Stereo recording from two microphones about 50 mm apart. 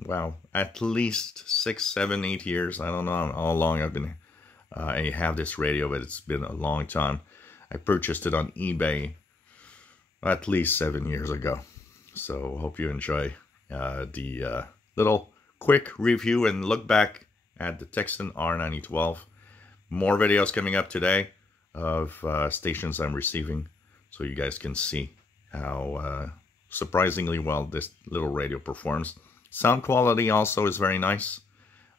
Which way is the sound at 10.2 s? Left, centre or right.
Left.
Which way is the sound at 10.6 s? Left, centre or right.
Left.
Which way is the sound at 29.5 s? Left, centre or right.
Left.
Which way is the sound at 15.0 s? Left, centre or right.
Left.